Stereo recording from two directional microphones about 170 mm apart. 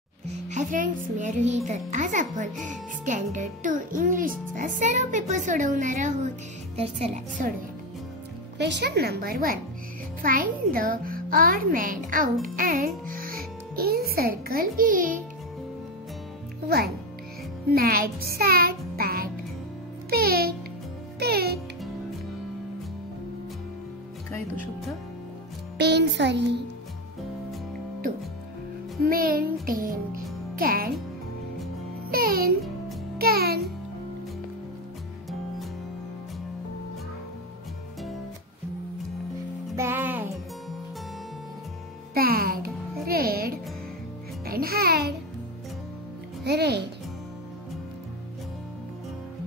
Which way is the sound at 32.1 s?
60° right (ahead or behind).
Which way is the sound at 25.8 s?
85° right.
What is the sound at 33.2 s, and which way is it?
Music, 65° right (ahead or behind).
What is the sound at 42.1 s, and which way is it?
Music, 60° right (ahead or behind).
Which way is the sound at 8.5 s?
85° right.